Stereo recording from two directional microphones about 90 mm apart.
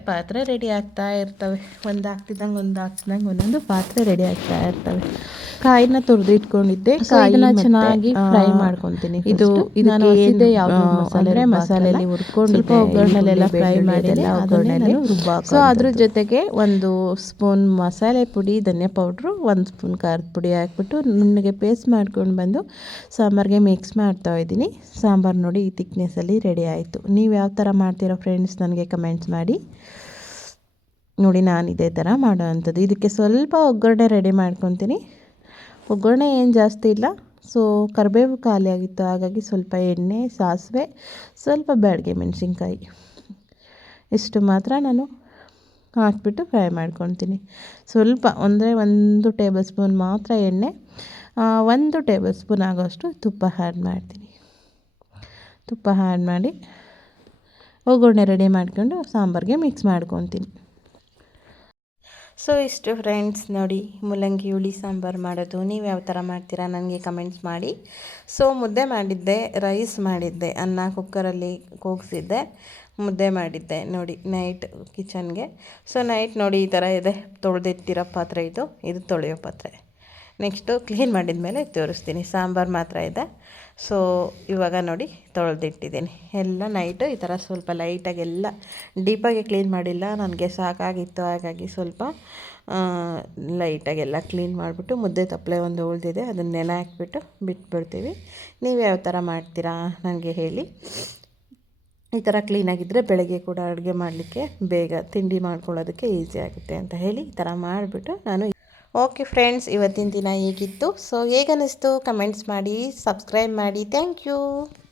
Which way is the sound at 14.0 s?
5° left (ahead or behind).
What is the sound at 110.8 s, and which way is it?
A woman's voice, 35° left (ahead or behind).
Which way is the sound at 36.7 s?
30° right (ahead or behind).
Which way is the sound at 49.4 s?
30° right (ahead or behind).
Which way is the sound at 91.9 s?
25° right (ahead or behind).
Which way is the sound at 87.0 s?
10° right (ahead or behind).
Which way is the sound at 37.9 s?
10° left (ahead or behind).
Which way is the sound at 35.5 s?
10° left (ahead or behind).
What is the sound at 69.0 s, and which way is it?
A woman's voice, 30° left (ahead or behind).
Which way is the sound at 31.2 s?
5° right (ahead or behind).